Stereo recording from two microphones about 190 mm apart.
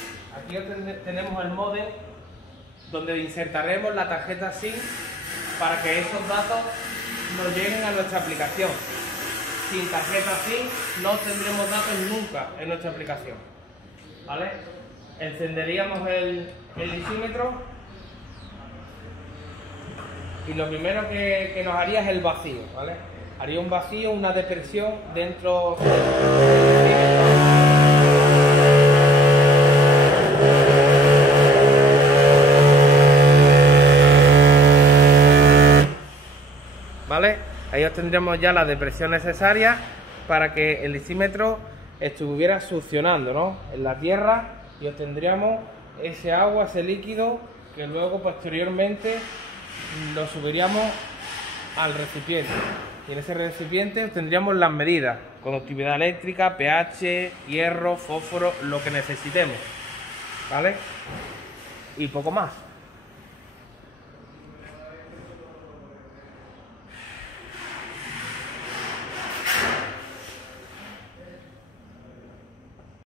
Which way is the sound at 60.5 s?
15° left (ahead or behind).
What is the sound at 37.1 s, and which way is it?
A man's voice, 15° right (ahead or behind).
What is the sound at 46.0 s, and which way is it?
Speech, 45° right (ahead or behind).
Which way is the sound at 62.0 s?
15° right (ahead or behind).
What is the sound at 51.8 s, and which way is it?
A man's voice, 20° right (ahead or behind).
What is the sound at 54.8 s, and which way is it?
Speech, 10° right (ahead or behind).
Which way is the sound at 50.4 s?
30° right (ahead or behind).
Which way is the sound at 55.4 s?
5° left (ahead or behind).